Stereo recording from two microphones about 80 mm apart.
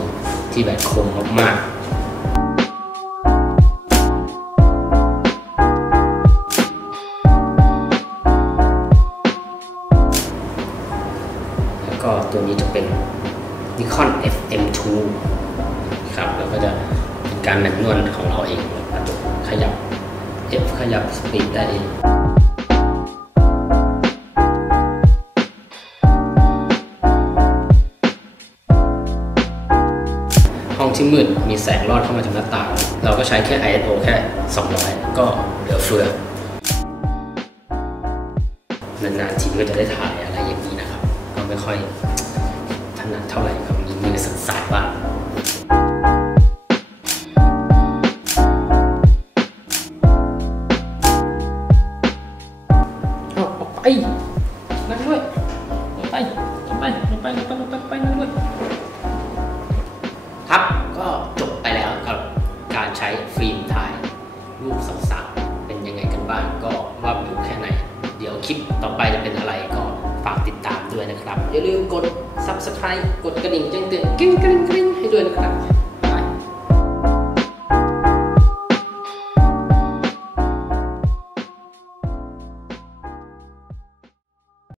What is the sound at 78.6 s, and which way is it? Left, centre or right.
Music, centre.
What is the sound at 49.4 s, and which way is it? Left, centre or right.
Music, centre.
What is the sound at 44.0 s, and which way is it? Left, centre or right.
Speech, centre.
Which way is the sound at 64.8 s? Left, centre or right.
Centre.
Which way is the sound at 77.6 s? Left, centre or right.
Left.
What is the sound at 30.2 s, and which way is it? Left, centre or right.
Speech, centre.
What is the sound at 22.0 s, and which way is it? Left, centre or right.
Music, left.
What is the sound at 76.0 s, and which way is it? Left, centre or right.
Music, centre.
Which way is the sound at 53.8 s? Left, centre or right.
Centre.